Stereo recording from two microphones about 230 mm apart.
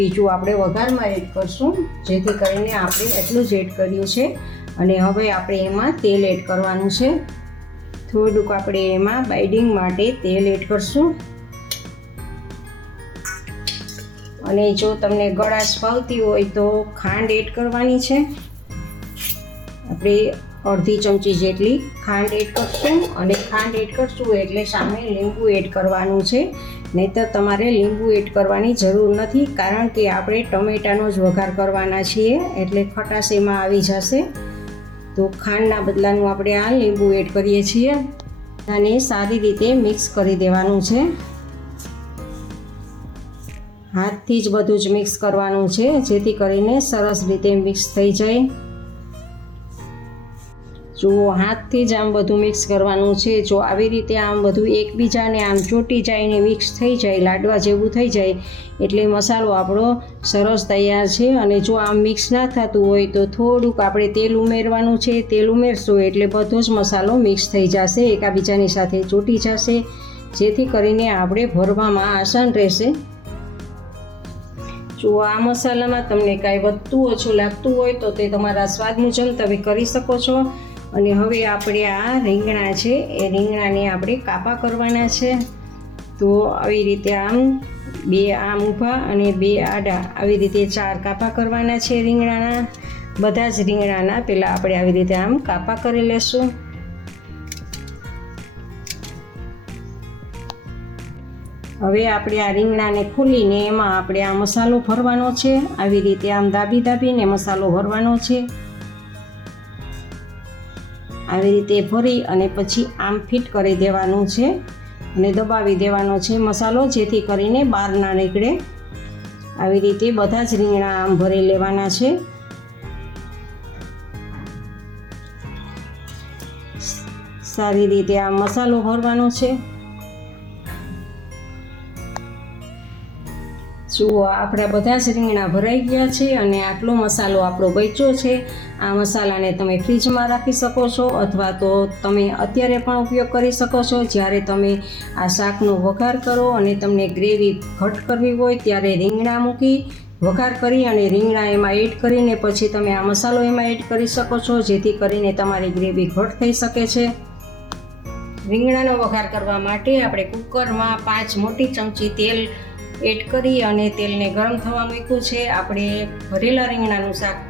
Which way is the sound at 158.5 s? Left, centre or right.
Right.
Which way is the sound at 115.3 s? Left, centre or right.
Left.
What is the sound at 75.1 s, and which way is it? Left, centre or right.
A woman's voice, left.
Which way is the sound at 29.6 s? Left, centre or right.
Left.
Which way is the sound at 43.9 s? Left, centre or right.
Left.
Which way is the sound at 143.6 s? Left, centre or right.
Left.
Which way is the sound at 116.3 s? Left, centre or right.
Left.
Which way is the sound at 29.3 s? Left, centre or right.
Centre.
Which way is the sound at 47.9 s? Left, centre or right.
Left.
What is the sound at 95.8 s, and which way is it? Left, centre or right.
A woman's voice, left.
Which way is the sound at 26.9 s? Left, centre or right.
Left.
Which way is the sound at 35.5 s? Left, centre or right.
Left.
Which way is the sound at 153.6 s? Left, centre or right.
Centre.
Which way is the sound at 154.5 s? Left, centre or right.
Centre.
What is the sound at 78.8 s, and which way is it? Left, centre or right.
A woman's voice, left.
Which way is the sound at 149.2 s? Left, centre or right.
Centre.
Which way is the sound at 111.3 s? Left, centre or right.
Centre.